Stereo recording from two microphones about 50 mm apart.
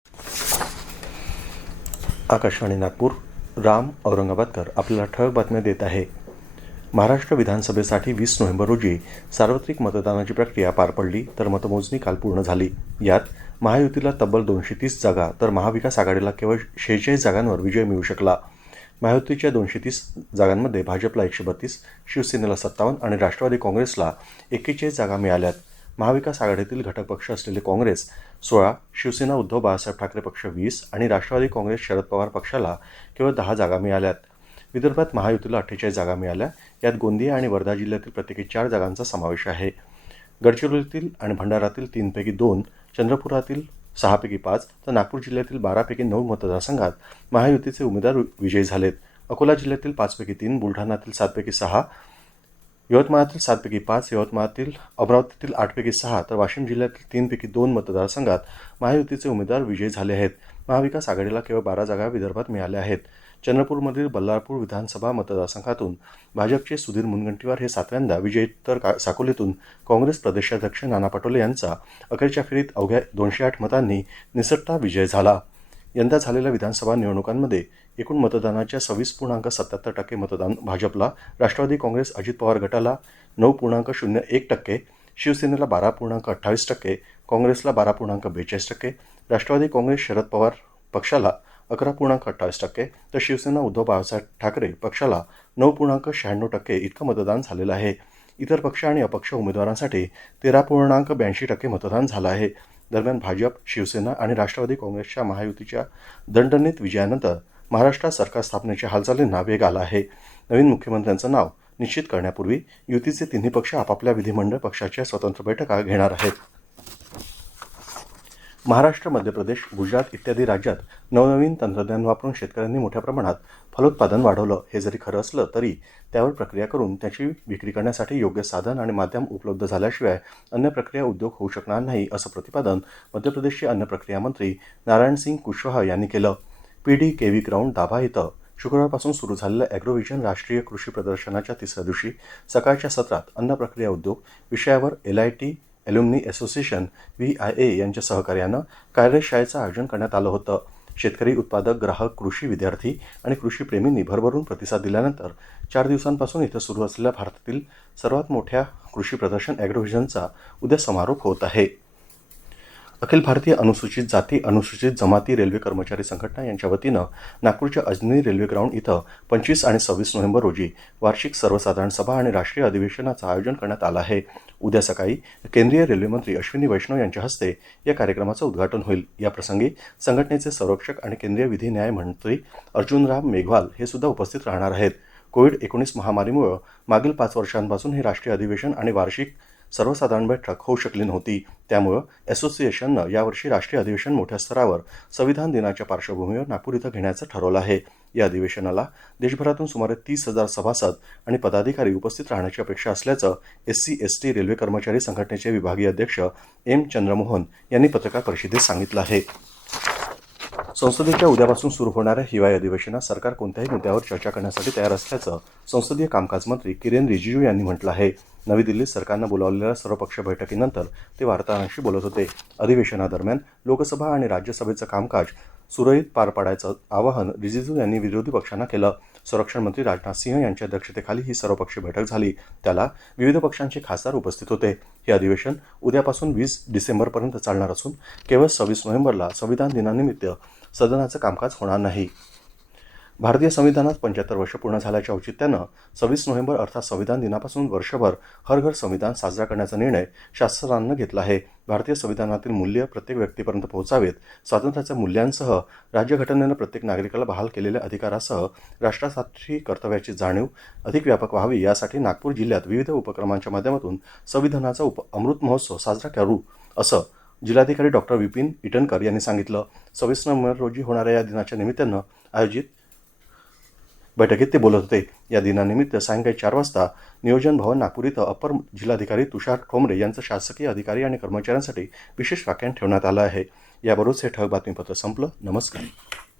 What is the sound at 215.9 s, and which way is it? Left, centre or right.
Speech, left.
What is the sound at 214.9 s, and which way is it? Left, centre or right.
Speech, centre.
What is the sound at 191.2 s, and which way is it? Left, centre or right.
Speech, centre.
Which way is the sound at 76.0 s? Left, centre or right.
Centre.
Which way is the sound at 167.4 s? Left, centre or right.
Centre.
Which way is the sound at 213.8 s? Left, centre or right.
Left.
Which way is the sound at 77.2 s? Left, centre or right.
Left.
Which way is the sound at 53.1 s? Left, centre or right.
Left.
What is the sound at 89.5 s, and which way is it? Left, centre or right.
Speech, left.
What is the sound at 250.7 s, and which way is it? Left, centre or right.
Speech, left.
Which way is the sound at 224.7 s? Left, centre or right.
Centre.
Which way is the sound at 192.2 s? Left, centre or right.
Centre.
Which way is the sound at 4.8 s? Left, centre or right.
Centre.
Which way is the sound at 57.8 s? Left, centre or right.
Left.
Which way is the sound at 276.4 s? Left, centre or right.
Centre.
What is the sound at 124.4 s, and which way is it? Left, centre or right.
Speech, centre.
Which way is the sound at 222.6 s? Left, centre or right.
Left.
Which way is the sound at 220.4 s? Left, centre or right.
Centre.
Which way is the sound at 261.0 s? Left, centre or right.
Left.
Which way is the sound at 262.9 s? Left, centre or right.
Left.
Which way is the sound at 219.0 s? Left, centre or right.
Left.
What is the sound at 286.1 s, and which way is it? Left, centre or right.
Finger snapping, left.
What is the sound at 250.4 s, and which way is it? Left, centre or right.
Speech, centre.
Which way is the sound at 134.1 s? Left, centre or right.
Centre.